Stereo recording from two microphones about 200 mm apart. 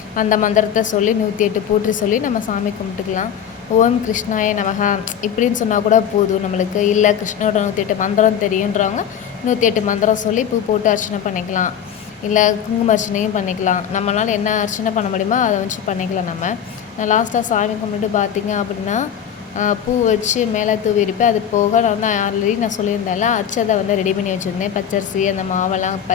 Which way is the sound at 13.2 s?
40° left (ahead or behind).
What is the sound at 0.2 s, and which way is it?
A woman's voice, 40° left (ahead or behind).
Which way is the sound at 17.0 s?
40° left (ahead or behind).